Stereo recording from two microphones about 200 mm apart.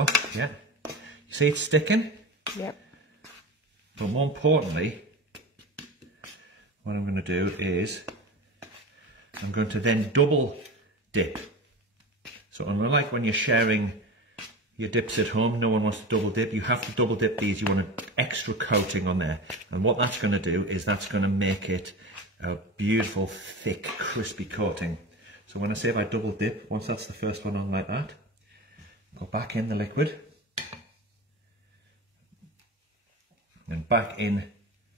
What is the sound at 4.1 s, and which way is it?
Speech, 70° right (ahead or behind).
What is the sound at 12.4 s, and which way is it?
Speech, 70° right (ahead or behind).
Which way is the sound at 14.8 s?
65° right (ahead or behind).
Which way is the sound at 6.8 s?
60° right (ahead or behind).